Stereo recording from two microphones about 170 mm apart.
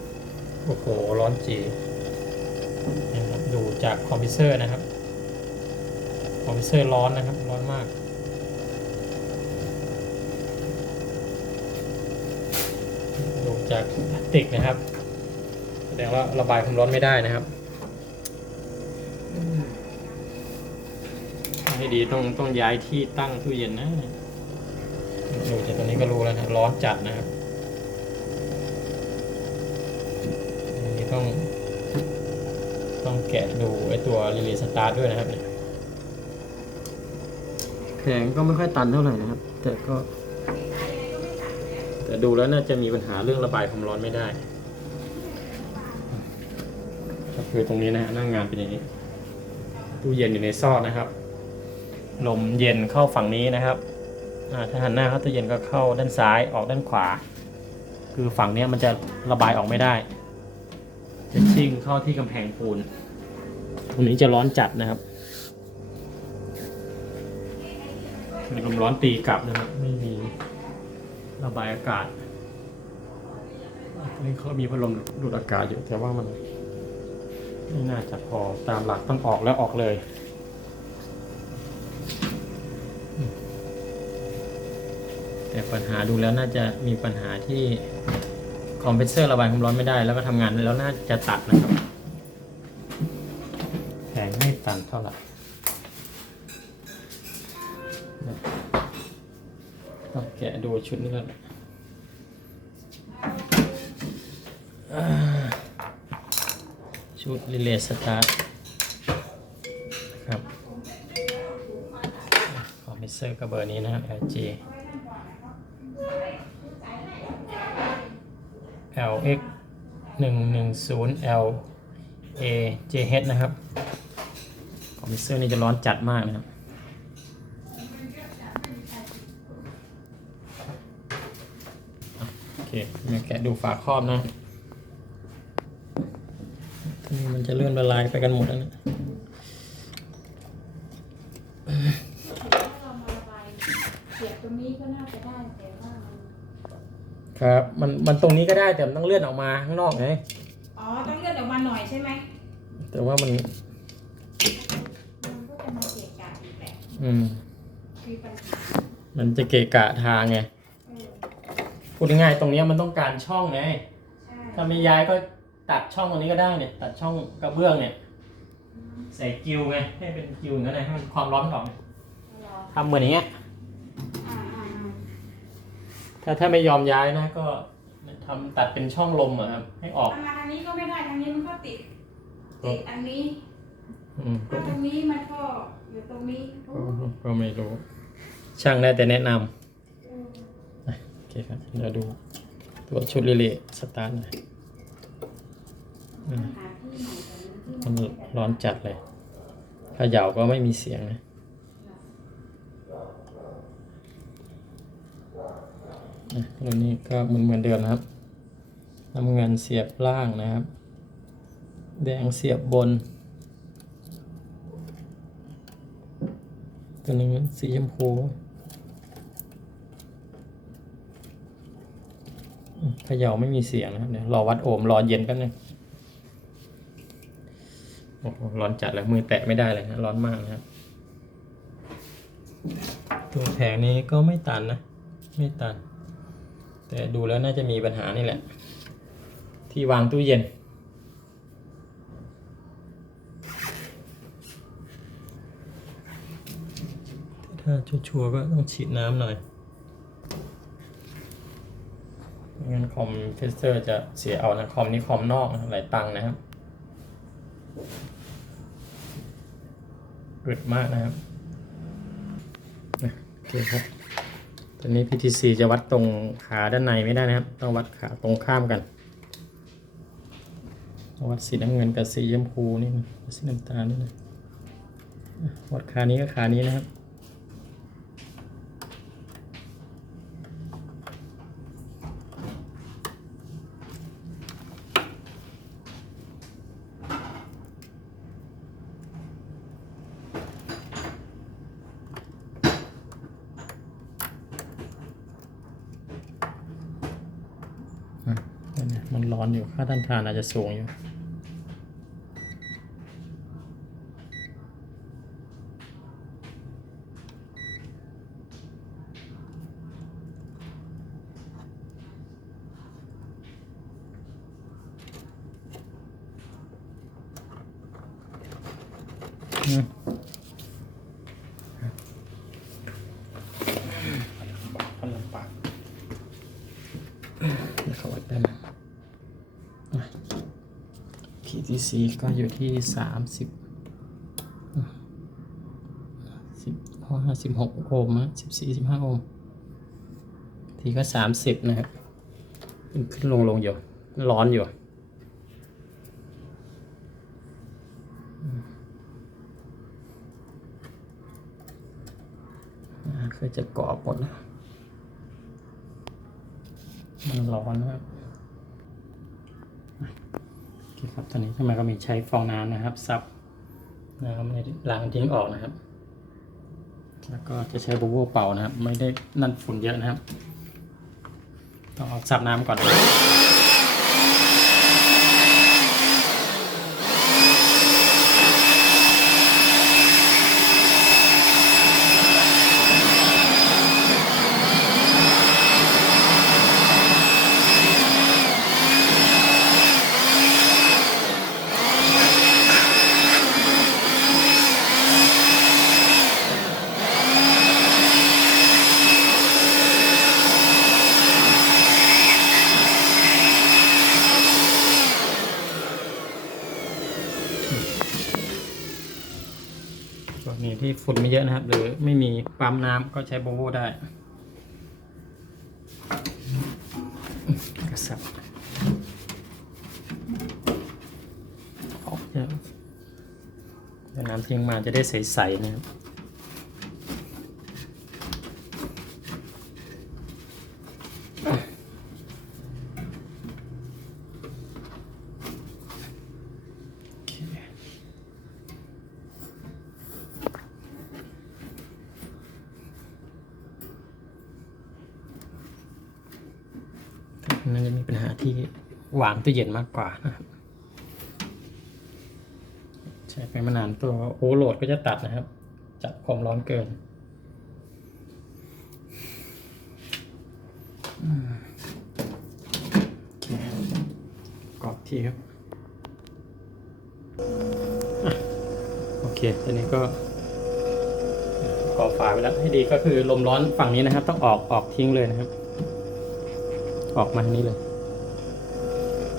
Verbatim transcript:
โอ้โหร้อนจีนะครับดูจากคอมพิวเซอร์นะครับคอมพิวเซอร์ร้อนนะครับร้อนมากดูจากพลาสติกนะครับแสดงว่าระบายความร้อนไม่ได้นะครับให้ดีต้องต้องย้ายที่ตั้งตู้เย็นนะดูจากตัวนี้ก็รู้แล้วนะร้อนจัดนะครับอันนี้ต้องต้องแกะดูไอตัวรีเลย์สตาร์ทด้วยนะครับเนี่ยแผงก็ไม่ค่อยตันเท่าไหร่นะครับแต่ก็แต่ดูแล้วน่าจะมีปัญหาเรื่องระบายความร้อนไม่ได้ก็คือตรงนี้นะหน้างานเป็นอย่างนี้ตู้เย็นอยู่ในซอกนะครับลมเย็นเข้าฝั่งนี้นะครับถ้าหันหน้าเข้าตู้เย็นก็เข้าด้านซ้ายออกด้านขวาคือฝั่งนี้มันจะระบายออกไม่ได้จะชิ่งเข้าที่กำแพงปูนตรงนี้จะร้อนจัดนะครับลมร้อนตีกลับนะครับไม่มีระบายอากาศตรงนี้เขามีพัดลมดูดอากาศอยู่แต่ว่ามันไม่น่าจะพอตามหลักต้องออกแล้วออกเลยแต่ปัญหาดูแล้วน่าจะมีปัญหาที่คอมเพรสเซอร์ระบายความร้อนไม่ได้แล้วก็ทำงานแล้วน่าจะตัดนะครับแผงไม่ตันเท่าไหร่ต้องแกะดูชุดนี้แล้วชุดรีเลย์สตาร์ทครับคอมเพรสเซอร์ก็เบอร์นี้นะครับ แอล จี แอล เอ็กซ์ หนึ่ง หนึ่ง ศูนย์ แอล เอ เจ เอช นะครับคอมเพรสเซอร์นี่จะร้อนจัดมากนะครับโอเคมาแกะดูฝาครอบนะทีนี้มันจะเลื่อนละลายไปกันหมดแล้วนะตรงนี้ก็น่าจะได้แต่ว่าครับมันมันตรงนี้ก็ได้แต่มันต้องเลื่อนออกมาข้างนอกไงอ๋อต้องเลื่อนออกมาหน่อยใช่ไหมแต่ว่ามันมันก็จะมาเกะกะอีกแหละอืมคือปัญหามันจะเกะกะทางไงพูดง่ายๆตรงนี้มันต้องการช่องไงถ้าไม่ย้ายก็ตัดช่องตรงนี้ก็ได้เนี่ยตัดช่องกระเบื้องเนี่ยใส่กิวไงให้เป็นกิวอย่างนั้นเลยให้มันความร้อนออกทำเหมือนอย่างเงี้ยถ้าถ้าไม่ยอมย้ายนะก็ทำตัดเป็นช่องลมอะครับให้ออกมาทางนี้ก็ไม่ได้ทางนี้มันก็ติดติดอันนี้ถ้าตรงนี้มันก็อยู่ตรงนี้ก็ไม่รู้ช่างได้แต่แนะนำโอเคครับเราดูตัวชุดรีเลย์สตาร์ทนะมันร้อนจัดเลยเขย่าก็ไม่มีเสียงนะตัวนี้ก็เหมือนเหมือนเดิมนะครับทำงานเสียบล่างนะครับแดงเสียบบนตัวนึงสีชมพูเขย่าไม่มีเสียงนะครับเดี๋ยวรอวัดโอห์มรอเย็นแป๊บนึงโอ้โหร้อนจัดแล้วมือแตะไม่ได้เลยนะร้อนมากนะครับตัวแผงนี้ก็ไม่ตันนะไม่ตันแต่ดูแล้วน่าจะมีปัญหานี่แหละที่วางตู้เย็น ถ้าชัวร์ๆก็ต้องฉีดน้ำหน่อยงั้นคอมเพรสเซอร์จะเสียเอานะคอมนี้คอมนอกหลายตังค์นะครับอึดมากนะครับโอเคครับตอนนี้ พี ที ซี จะวัดตรงขาด้านในไม่ได้นะครับต้องวัดขาตรงข้ามกันวัดสีน้ำเงินกับสีชมพูนี่สีน้ำตาลนี่นะวัดขานี้กับขานี้นะครับมันร้อนอยู่ค่าต้านทานอาจจะสูงอยู่เขาวัดได้ไหมพี ที ซี ก็อยู่ที่สามสิบสิบห้าสิบหกโอห์มสิบสี่สิบห้าโอห์มทีก็สามสิบนะครับขึ้นลงลงอยู่ร้อนอยู่เคยจะกรอบหมดนะมันร้อนนะครับโอเคครับตอนนี้ทำไมก็มีใช้ฟองน้ำนะครับซับน้ำในล้างทิ้งออกนะครับแล้วก็จะใช้บูบูเป่านะครับไม่ได้นั่นฝุ่นเยอะนะครับต้องเอาซับน้ำก่อนนี่ที่ฝุ่นไม่เยอะนะครับหรือไม่มีปั๊มน้ำก็ใช้โบโบได้กระสับออกเยอะเดี๋ยวน้ำทิ้งมาจะได้ใสๆนะครับนั่นจะมีปัญหาที่วางตู้เย็นมากกว่านะครับใช้ไปมานานตัวโอเวอร์โหลดก็จะตัดนะครับจับความร้อนเกินโอเคกรอบทีครับโอเคตอนนี้ก็ก่อฝาไปแล้วให้ดีก็คือลมร้อนฝั่งนี้นะครับต้องออกออกทิ้งเลยนะครับออกมาทางนี้เลย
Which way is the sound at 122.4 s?
5° left (ahead or behind).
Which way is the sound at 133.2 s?
5° right (ahead or behind).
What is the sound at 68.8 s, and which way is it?
A man's voice, centre (ahead or behind).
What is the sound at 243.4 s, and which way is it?
Mechanisms, 40° left (ahead or behind).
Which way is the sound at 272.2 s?
20° left (ahead or behind).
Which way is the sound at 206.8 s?
Centre (ahead or behind).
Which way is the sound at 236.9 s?
Centre (ahead or behind).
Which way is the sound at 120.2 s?
5° left (ahead or behind).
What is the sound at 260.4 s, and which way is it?
A man's voice, 10° right (ahead or behind).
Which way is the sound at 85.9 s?
5° right (ahead or behind).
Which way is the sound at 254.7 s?
10° left (ahead or behind).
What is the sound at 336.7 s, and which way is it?
Speech, centre (ahead or behind).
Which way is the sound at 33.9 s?
Centre (ahead or behind).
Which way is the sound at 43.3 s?
10° left (ahead or behind).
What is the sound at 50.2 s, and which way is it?
A man's voice, centre (ahead or behind).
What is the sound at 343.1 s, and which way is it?
Speech, 15° left (ahead or behind).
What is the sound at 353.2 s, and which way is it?
Speech, 10° right (ahead or behind).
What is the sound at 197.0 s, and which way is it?
Snake, centre (ahead or behind).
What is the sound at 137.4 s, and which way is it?
Speech, centre (ahead or behind).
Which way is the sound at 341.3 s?
20° right (ahead or behind).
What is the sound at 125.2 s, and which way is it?
Speech, 15° left (ahead or behind).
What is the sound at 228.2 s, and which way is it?
Speech, 5° left (ahead or behind).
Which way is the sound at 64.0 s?
25° left (ahead or behind).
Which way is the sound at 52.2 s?
Centre (ahead or behind).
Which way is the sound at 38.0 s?
Centre (ahead or behind).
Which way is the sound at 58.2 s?
10° left (ahead or behind).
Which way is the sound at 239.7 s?
Centre (ahead or behind).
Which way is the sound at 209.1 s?
Centre (ahead or behind).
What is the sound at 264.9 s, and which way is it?
Speech, 25° left (ahead or behind).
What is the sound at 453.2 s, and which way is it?
Speech, 20° left (ahead or behind).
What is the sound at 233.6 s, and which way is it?
Speech, 5° right (ahead or behind).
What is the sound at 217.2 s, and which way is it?
Speech, centre (ahead or behind).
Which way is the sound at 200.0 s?
5° right (ahead or behind).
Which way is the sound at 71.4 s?
10° left (ahead or behind).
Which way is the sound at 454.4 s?
Centre (ahead or behind).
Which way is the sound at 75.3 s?
25° left (ahead or behind).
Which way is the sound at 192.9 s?
5° left (ahead or behind).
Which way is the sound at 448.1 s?
Centre (ahead or behind).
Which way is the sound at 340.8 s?
5° left (ahead or behind).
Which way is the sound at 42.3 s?
15° left (ahead or behind).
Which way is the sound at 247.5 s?
5° right (ahead or behind).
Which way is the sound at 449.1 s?
5° left (ahead or behind).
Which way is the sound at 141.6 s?
5° left (ahead or behind).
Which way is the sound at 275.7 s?
10° left (ahead or behind).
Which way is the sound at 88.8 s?
Centre (ahead or behind).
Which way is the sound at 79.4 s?
10° left (ahead or behind).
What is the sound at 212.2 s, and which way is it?
Speech, centre (ahead or behind).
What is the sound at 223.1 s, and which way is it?
Speech, centre (ahead or behind).